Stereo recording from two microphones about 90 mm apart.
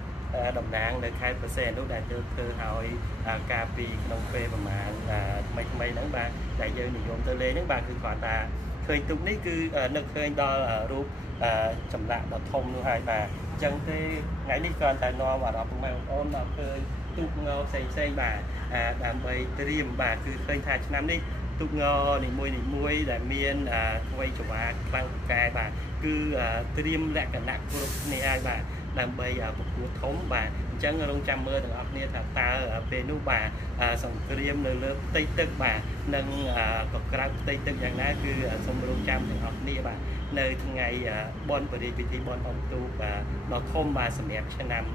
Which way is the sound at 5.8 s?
30° right (ahead or behind).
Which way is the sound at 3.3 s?
30° right (ahead or behind).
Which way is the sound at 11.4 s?
35° right (ahead or behind).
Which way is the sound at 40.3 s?
35° right (ahead or behind).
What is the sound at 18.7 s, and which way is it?
Speech, 35° right (ahead or behind).